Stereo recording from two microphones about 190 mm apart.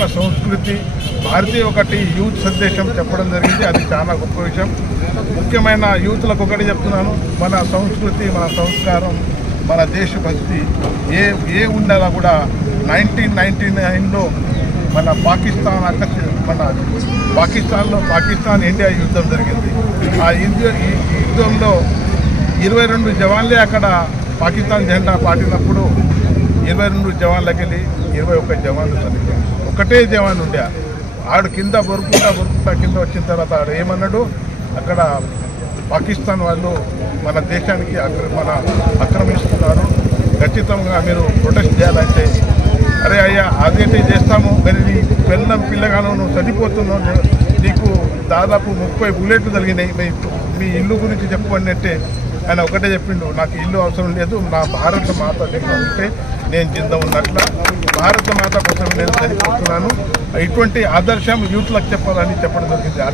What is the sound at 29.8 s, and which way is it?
Speech, 5° left (ahead or behind).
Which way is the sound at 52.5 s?
Centre (ahead or behind).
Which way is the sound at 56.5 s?
5° left (ahead or behind).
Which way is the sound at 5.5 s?
5° left (ahead or behind).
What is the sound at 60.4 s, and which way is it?
Speech, centre (ahead or behind).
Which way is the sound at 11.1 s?
5° left (ahead or behind).